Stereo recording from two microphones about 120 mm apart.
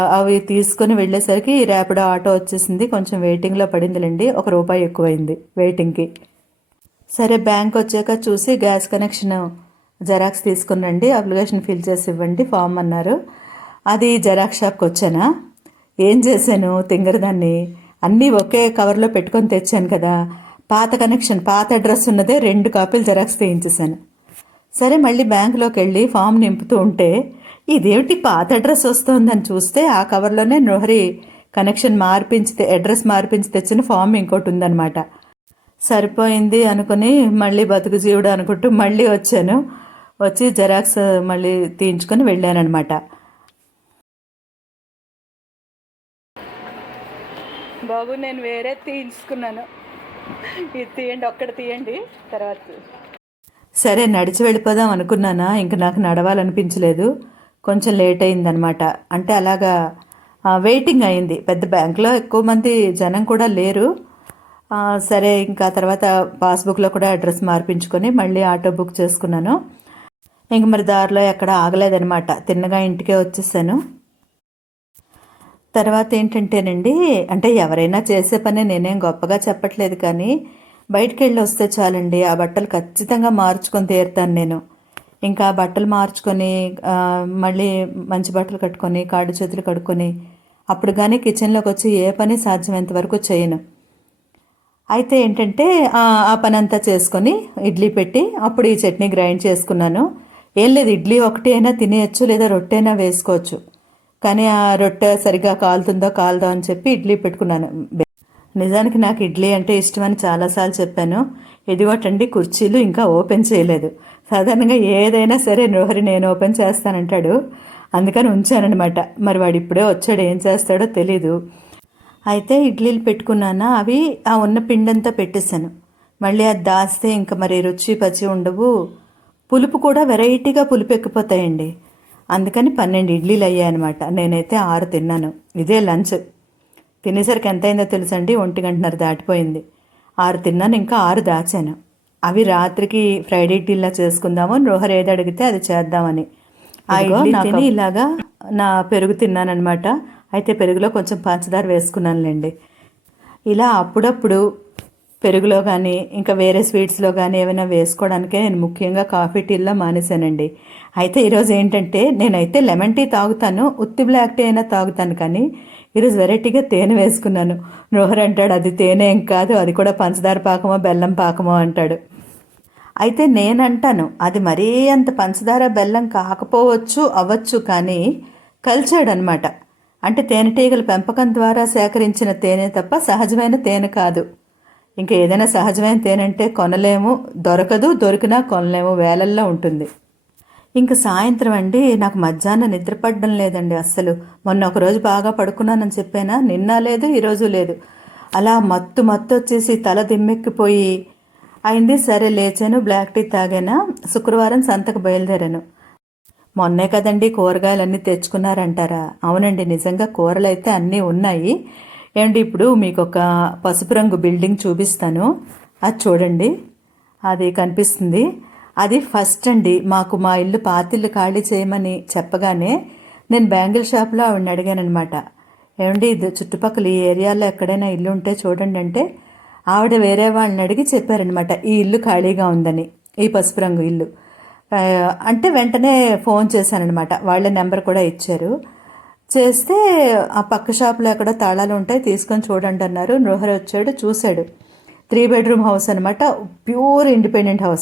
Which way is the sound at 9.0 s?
30° left (ahead or behind).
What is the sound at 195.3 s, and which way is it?
Speech, 30° left (ahead or behind).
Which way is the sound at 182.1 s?
40° left (ahead or behind).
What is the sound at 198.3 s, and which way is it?
Speech, 15° left (ahead or behind).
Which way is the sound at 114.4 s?
15° left (ahead or behind).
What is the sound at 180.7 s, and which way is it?
A woman's voice, 25° left (ahead or behind).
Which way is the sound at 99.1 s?
50° right (ahead or behind).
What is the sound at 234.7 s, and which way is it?
A woman's voice, 25° left (ahead or behind).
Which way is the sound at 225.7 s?
20° left (ahead or behind).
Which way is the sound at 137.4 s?
15° left (ahead or behind).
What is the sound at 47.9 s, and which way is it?
Speech, 10° right (ahead or behind).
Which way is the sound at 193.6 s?
15° left (ahead or behind).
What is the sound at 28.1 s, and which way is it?
A woman's voice, 15° left (ahead or behind).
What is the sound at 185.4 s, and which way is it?
Speech, 40° left (ahead or behind).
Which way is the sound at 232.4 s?
40° left (ahead or behind).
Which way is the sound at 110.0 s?
35° left (ahead or behind).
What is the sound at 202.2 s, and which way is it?
A woman's voice, 30° right (ahead or behind).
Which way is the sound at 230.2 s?
20° left (ahead or behind).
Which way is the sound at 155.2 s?
15° left (ahead or behind).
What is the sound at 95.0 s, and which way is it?
A woman's voice, 40° right (ahead or behind).